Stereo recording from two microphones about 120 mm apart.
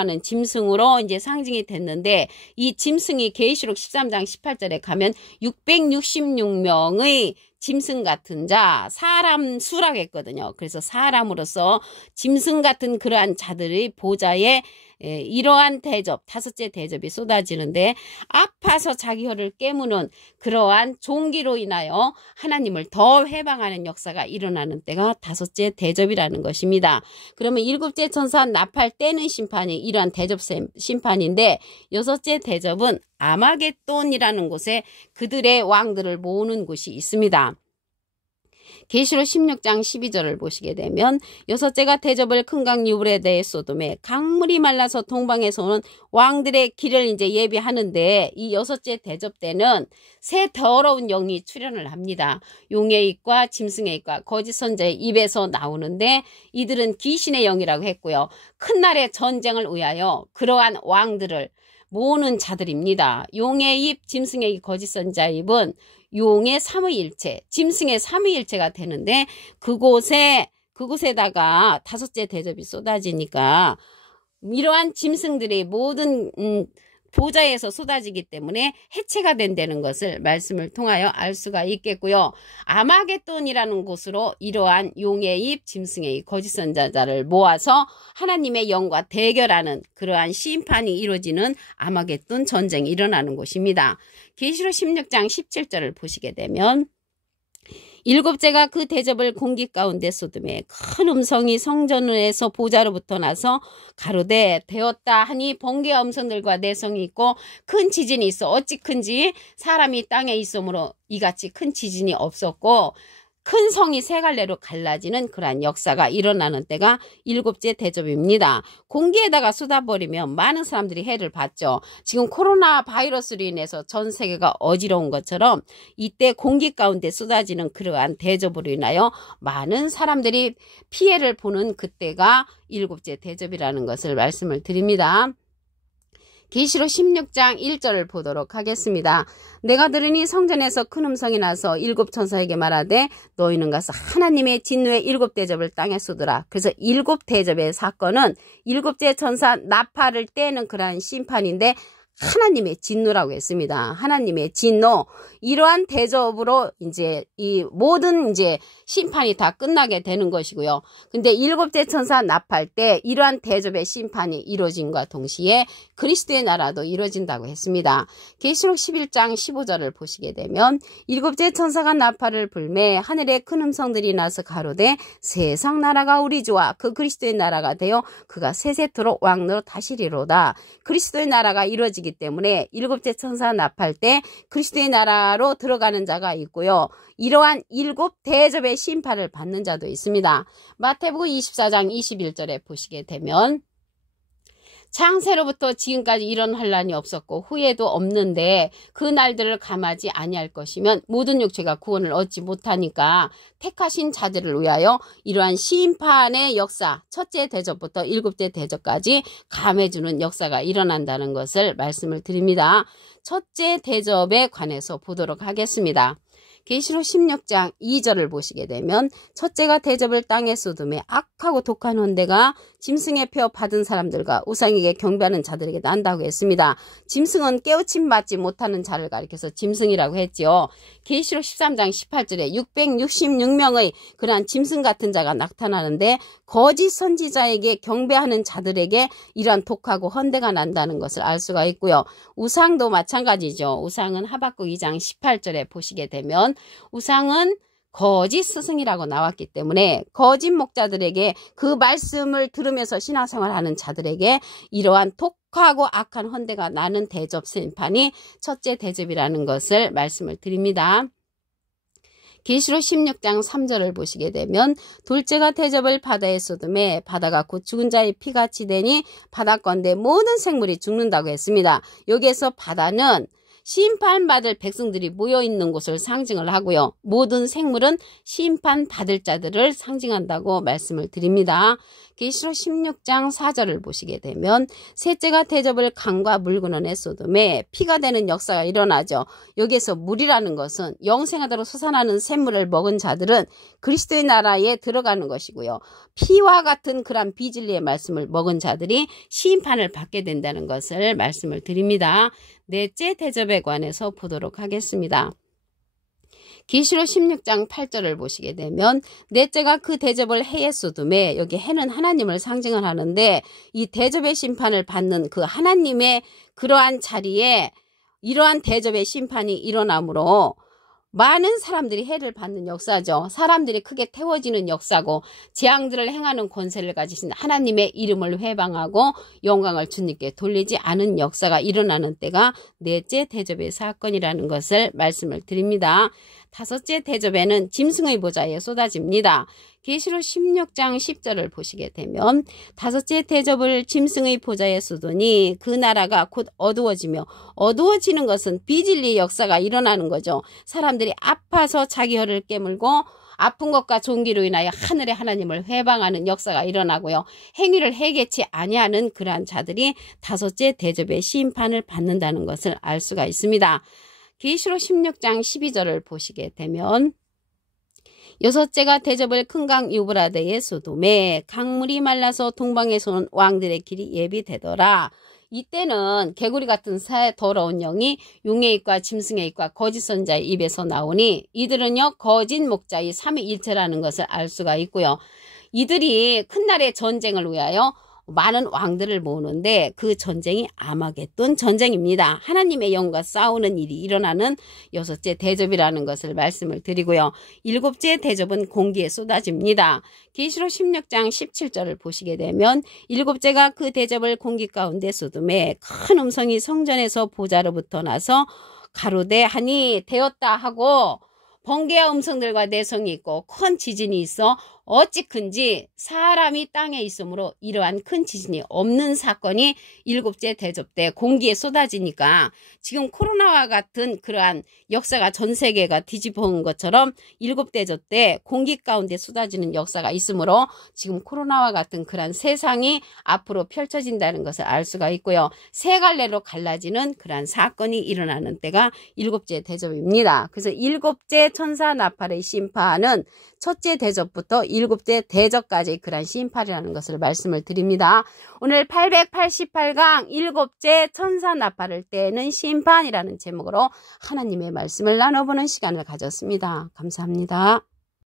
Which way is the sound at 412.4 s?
70° left (ahead or behind).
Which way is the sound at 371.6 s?
40° left (ahead or behind).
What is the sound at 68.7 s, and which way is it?
Speech, 65° left (ahead or behind).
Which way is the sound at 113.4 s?
55° left (ahead or behind).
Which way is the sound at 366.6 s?
50° left (ahead or behind).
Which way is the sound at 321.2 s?
40° left (ahead or behind).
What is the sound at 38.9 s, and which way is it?
A woman's voice, 45° left (ahead or behind).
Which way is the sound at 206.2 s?
35° left (ahead or behind).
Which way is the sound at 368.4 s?
40° left (ahead or behind).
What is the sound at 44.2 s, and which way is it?
Speech, 40° left (ahead or behind).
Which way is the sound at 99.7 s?
55° left (ahead or behind).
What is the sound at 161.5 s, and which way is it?
A woman's voice, 20° left (ahead or behind).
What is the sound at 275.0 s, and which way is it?
Speech, 40° left (ahead or behind).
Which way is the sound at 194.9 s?
50° left (ahead or behind).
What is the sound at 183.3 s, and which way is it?
A woman's voice, 20° left (ahead or behind).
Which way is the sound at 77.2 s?
65° left (ahead or behind).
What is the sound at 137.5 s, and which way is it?
A woman's voice, 40° left (ahead or behind).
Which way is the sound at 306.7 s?
40° left (ahead or behind).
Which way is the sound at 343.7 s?
40° left (ahead or behind).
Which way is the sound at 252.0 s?
30° left (ahead or behind).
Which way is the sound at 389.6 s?
55° left (ahead or behind).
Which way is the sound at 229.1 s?
35° left (ahead or behind).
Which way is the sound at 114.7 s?
55° left (ahead or behind).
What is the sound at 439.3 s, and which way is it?
Speech, 40° left (ahead or behind).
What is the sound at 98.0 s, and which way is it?
Speech, 50° left (ahead or behind).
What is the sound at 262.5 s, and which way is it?
A woman's voice, 40° left (ahead or behind).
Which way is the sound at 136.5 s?
35° left (ahead or behind).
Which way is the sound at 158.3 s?
30° left (ahead or behind).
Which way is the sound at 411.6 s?
60° left (ahead or behind).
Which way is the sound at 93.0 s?
90° left.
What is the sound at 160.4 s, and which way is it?
A woman's voice, 40° left (ahead or behind).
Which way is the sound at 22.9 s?
75° left (ahead or behind).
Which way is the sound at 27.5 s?
40° left (ahead or behind).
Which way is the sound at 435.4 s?
45° left (ahead or behind).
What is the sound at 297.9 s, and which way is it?
Speech, 35° left (ahead or behind).